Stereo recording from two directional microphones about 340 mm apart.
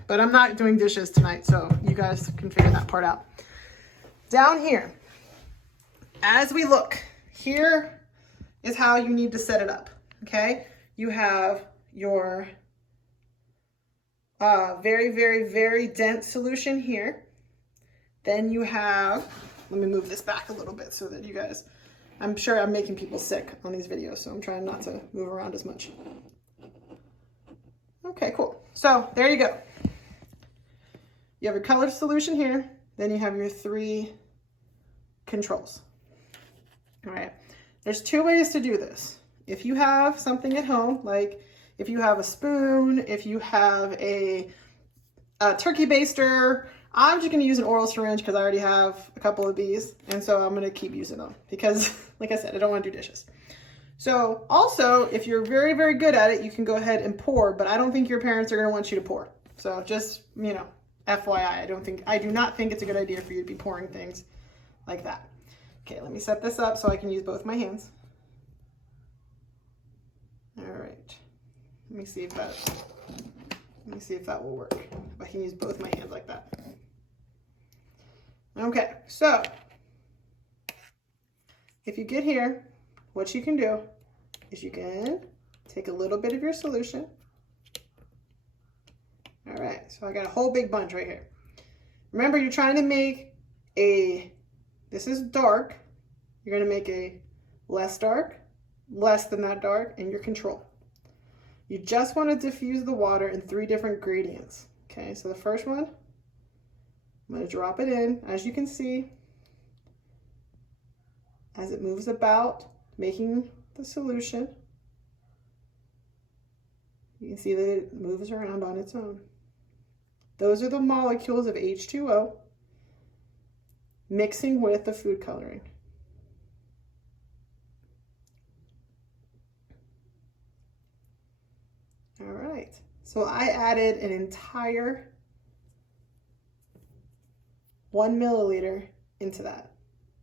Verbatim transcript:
But I'm not doing dishes tonight, so you guys can figure that part out. Down here, as we look, here is how you need to set it up, okay? You have your uh, very, very, very dense solution here. Then you have, let me move this back a little bit so that you guys, I'm sure I'm making people sick on these videos, so I'm trying not to move around as much. Okay, cool. So there you go. You have your colored solution here, then you have your three controls. All right, there's two ways to do this. If you have something at home, like if you have a spoon, if you have a, a turkey baster, I'm just gonna use an oral syringe because I already have a couple of these, and so I'm gonna keep using them because, like I said, I don't wanna do dishes. So also, if you're very, very good at it, you can go ahead and pour, but I don't think your parents are gonna want you to pour. So just, you know, F Y I, I don't think, I do not think it's a good idea for you to be pouring things like that. Okay, let me set this up so I can use both my hands. All right, let me see if that, let me see if that will work. If I can use both my hands like that. Okay, so if you get here, what you can do is you can take a little bit of your solution. All right, so I got a whole big bunch right here. Remember, you're trying to make a, this is dark. You're gonna make a less dark, less than that dark, and your control. You just wanna diffuse the water in three different gradients. Okay, so the first one, I'm gonna drop it in. As you can see, as it moves about, making the solution, you can see that it moves around on its own. Those are the molecules of H two O mixing with the food coloring. All right, so I added an entire one milliliter into that.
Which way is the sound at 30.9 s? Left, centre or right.
Right.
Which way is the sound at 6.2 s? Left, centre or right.
Centre.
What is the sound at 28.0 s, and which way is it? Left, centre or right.
Speech, centre.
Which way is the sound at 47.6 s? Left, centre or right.
Centre.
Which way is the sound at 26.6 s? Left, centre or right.
Centre.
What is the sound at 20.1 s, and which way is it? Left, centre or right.
Speech, centre.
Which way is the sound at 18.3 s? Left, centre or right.
Centre.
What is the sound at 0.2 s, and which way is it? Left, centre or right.
Speech, centre.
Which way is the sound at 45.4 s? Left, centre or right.
Centre.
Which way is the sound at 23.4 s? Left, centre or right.
Centre.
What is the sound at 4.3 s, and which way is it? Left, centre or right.
Speech, right.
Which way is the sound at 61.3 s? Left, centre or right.
Centre.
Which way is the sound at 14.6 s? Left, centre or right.
Right.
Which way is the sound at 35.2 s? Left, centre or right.
Centre.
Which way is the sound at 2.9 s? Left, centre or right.
Centre.